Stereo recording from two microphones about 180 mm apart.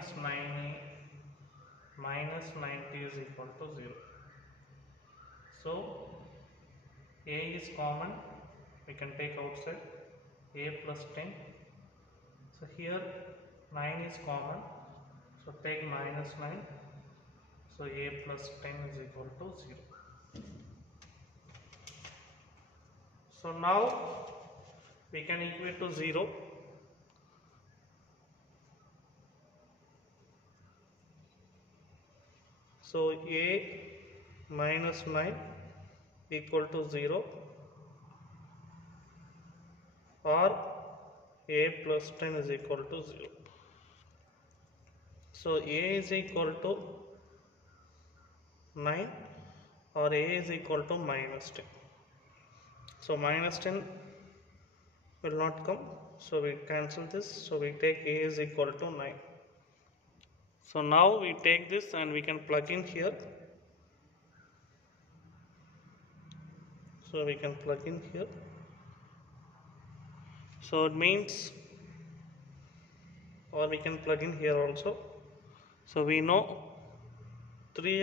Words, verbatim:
nine minus ninety is equal to zero. So a is common, we can take outside a plus ten. So here nine is common, so take minus nine, so a plus ten is equal to zero. So now we can equate to zero. So a minus nine equal to zero, or a plus ten is equal to zero. So a is equal to nine or a is equal to minus ten. So minus ten will not come, so we cancel this, so we take a is equal to nine. So now we take this and we can plug in here. So we can plug in here. So it means, or we can plug in here also. So we know three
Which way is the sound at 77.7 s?
60° left (ahead or behind).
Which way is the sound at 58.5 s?
60° left (ahead or behind).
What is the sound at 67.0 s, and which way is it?
A man's voice, 55° left (ahead or behind).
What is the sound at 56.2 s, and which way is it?
A man's voice, 60° left (ahead or behind).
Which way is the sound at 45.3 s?
55° left (ahead or behind).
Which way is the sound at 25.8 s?
50° left (ahead or behind).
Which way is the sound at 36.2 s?
60° left (ahead or behind).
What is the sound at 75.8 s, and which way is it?
A man's voice, 45° left (ahead or behind).